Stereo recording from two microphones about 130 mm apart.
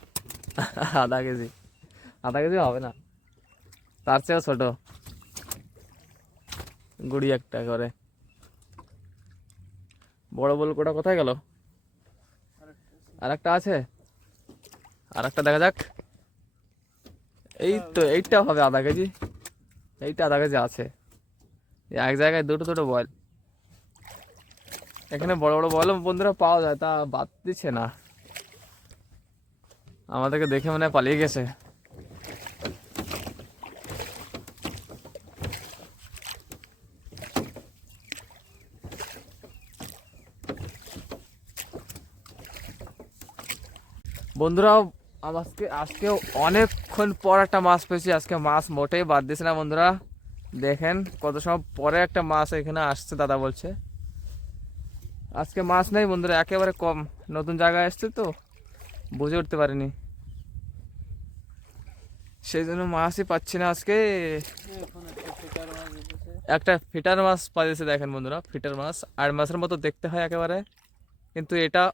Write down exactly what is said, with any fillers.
আধা কেজি আধা কেজি হবে না, তার চেয়েও ছোট গুড়ি একটা করে। বড় বোলকোটা কোথায় গেল? আর একটা আছে, আর একটা দেখা যাক। এই তো এইটা হবে আধা কেজি, এইটা আধা কেজি আছে। এক জায়গায় দুটো দুটো বয়েল। এখানে বড় বড় বয়েল বন্ধুরা পাওয়া যায়, তা বাদ দিচ্ছে না। আমাদেরকে দেখে মনে হয় পালিয়ে গেছে। বন্ধুরা আজকে আজকে অনেকক্ষণ পর একটা মাছ পেয়েছি। আজকে মাছ মোটেই বাদ দিছে না বন্ধুরা। দেখেন কত সময় পরে একটা মাছ এখানে আসছে, দাদা বলছে। আজকে মাছ নেই বন্ধুরা, একেবারে কম। নতুন জায়গায় আসছে তো বুঝে উঠতে পারিনি, সেই জন্য মাছই পাচ্ছি না আজকে। একটা ফিটার মাছ পাইছে দেখেন বন্ধুরা, ফিটার মাছ। আর মাছের মতো দেখতে হয় একেবারে, কিন্তু এটা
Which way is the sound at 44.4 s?
10° left (ahead or behind).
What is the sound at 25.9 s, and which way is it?
Speech, 15° left (ahead or behind).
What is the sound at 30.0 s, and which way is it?
Speech, centre (ahead or behind).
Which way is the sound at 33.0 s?
70° right (ahead or behind).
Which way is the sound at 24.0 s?
90° right.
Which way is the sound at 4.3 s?
20° left (ahead or behind).